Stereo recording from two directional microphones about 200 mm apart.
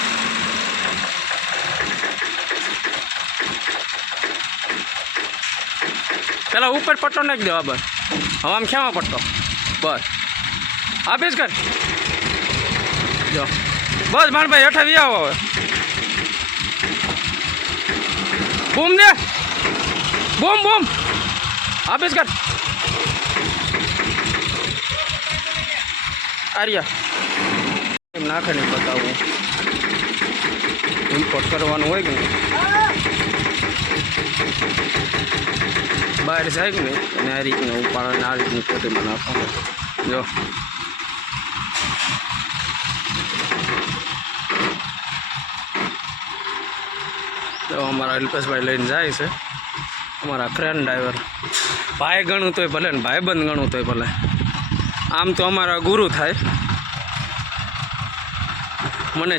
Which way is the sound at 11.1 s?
15° right (ahead or behind).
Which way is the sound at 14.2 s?
10° right (ahead or behind).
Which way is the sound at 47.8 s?
5° right (ahead or behind).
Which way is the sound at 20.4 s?
25° right (ahead or behind).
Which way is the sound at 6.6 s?
10° right (ahead or behind).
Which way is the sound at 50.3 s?
5° left (ahead or behind).